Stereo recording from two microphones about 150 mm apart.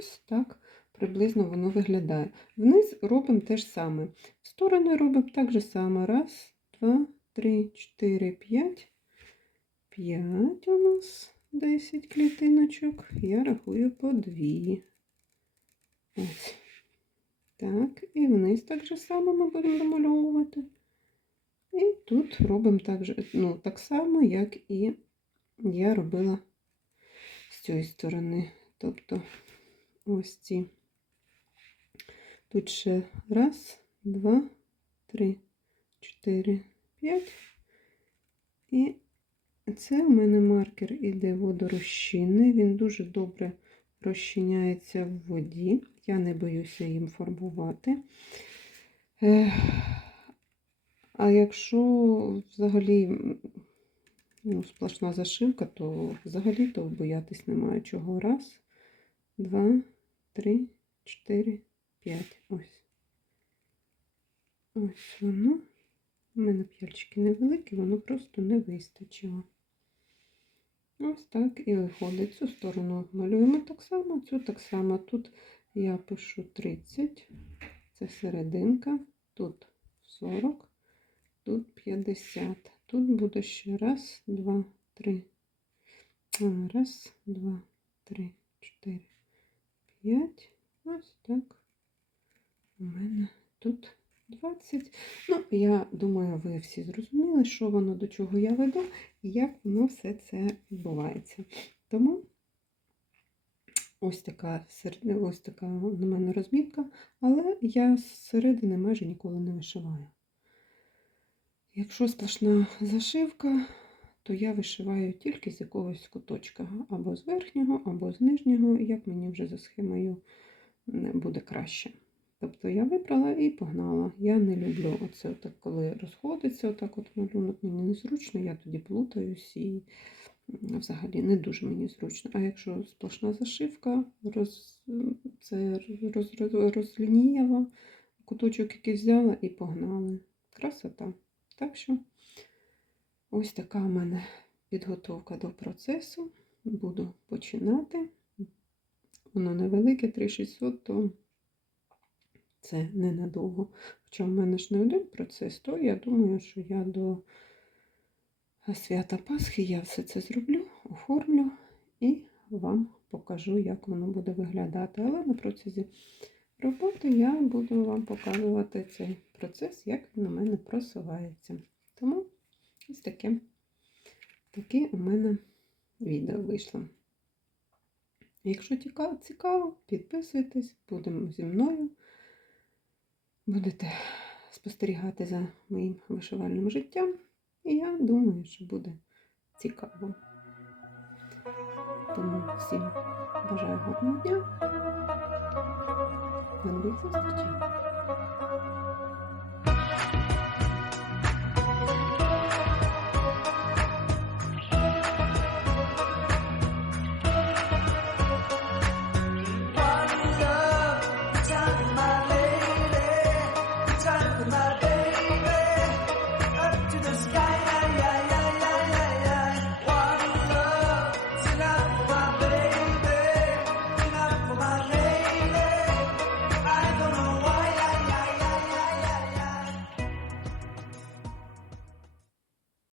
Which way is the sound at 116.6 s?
35° left (ahead or behind).